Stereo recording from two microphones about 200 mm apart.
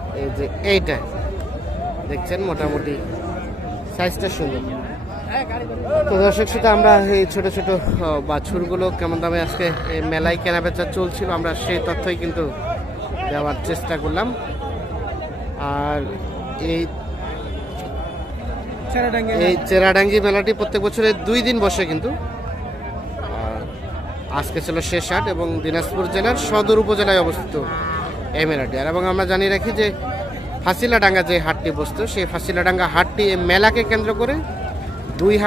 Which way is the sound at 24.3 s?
Centre (ahead or behind).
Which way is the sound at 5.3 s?
55° left (ahead or behind).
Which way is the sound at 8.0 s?
5° left (ahead or behind).